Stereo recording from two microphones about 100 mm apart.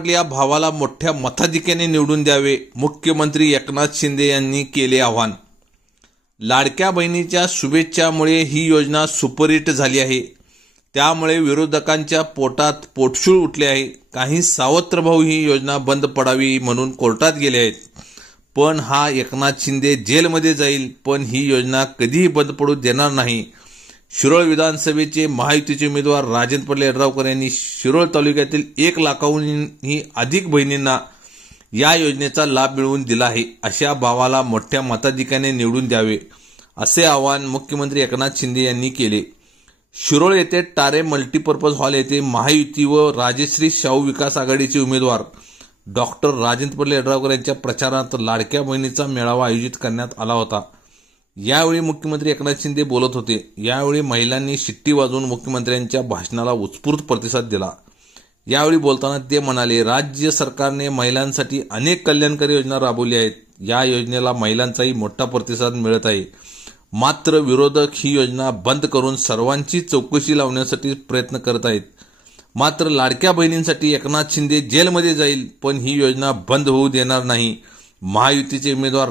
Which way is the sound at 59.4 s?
10° right (ahead or behind).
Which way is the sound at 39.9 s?
10° right (ahead or behind).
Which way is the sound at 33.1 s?
15° right (ahead or behind).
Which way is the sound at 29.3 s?
5° right (ahead or behind).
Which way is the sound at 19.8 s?
5° right (ahead or behind).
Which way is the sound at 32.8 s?
Centre (ahead or behind).